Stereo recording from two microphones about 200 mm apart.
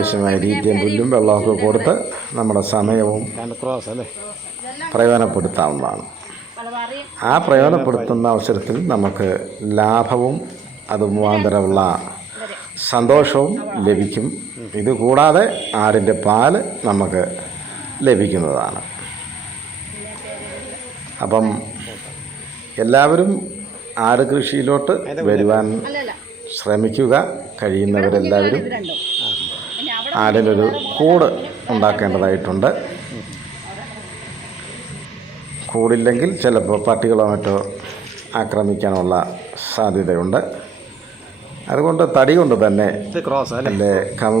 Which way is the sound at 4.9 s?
15° right (ahead or behind).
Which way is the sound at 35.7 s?
10° right (ahead or behind).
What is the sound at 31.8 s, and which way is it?
A man's voice, 10° right (ahead or behind).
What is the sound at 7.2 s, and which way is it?
Speech, 10° right (ahead or behind).